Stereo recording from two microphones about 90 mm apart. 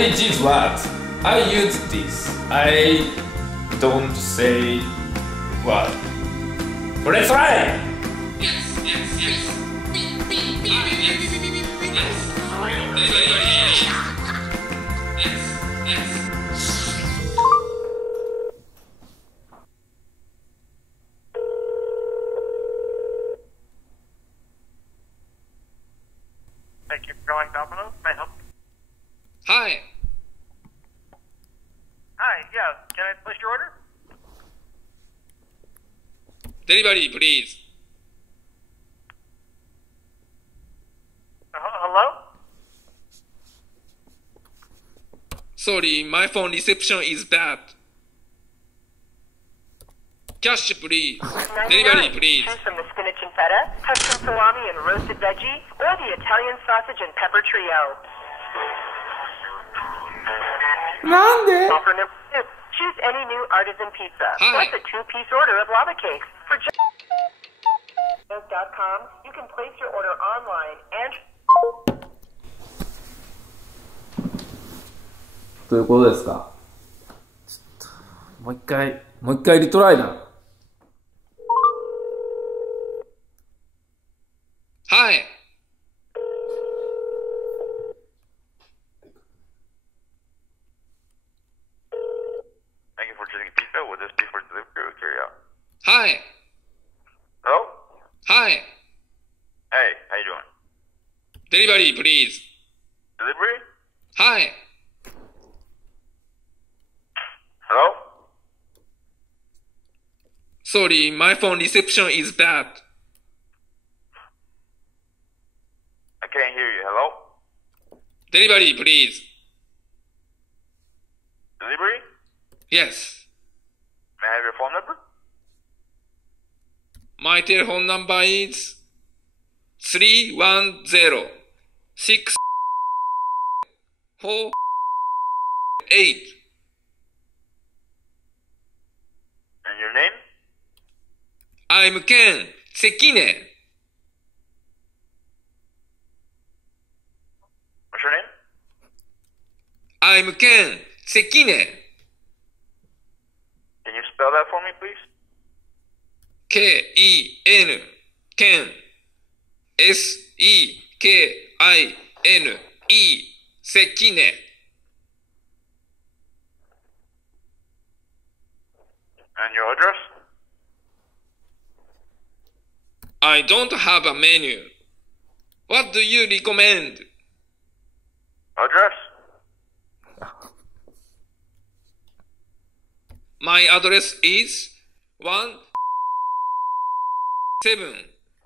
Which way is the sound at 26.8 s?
25° left (ahead or behind).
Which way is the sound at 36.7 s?
Centre (ahead or behind).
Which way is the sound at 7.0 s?
Centre (ahead or behind).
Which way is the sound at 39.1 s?
25° left (ahead or behind).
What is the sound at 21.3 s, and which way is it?
Telephone dialing, 25° left (ahead or behind).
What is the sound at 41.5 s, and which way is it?
Telephone, 25° left (ahead or behind).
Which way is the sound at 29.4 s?
Centre (ahead or behind).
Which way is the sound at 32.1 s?
20° left (ahead or behind).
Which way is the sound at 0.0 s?
Centre (ahead or behind).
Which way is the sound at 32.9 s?
25° left (ahead or behind).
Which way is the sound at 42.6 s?
30° right (ahead or behind).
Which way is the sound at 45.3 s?
Centre (ahead or behind).